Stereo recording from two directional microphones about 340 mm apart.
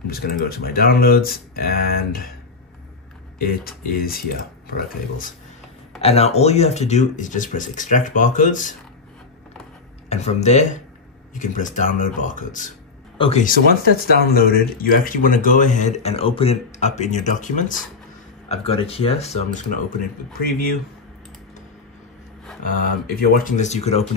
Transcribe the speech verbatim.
I'm just gonna go to my downloads and it is here, product labels. And now all you have to do is just press extract barcodes. And from there, you can press download barcodes. Okay, so once that's downloaded, you actually wanna go ahead and open it up in your documents. I've got it here, so I'm just gonna open it with preview. Um, if you're watching this, you could open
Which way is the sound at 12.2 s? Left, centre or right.
Left.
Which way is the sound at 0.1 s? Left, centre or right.
Left.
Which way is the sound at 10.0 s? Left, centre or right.
Centre.